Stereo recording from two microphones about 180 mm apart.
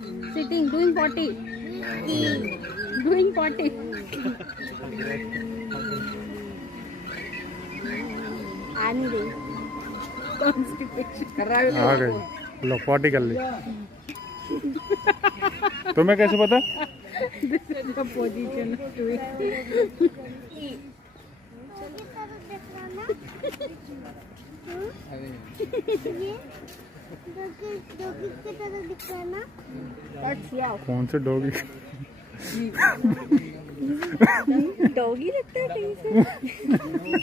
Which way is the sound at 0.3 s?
60° left (ahead or behind).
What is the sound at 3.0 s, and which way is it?
Speech, 65° left (ahead or behind).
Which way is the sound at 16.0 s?
10° right (ahead or behind).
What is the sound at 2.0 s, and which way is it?
Speech, 55° right (ahead or behind).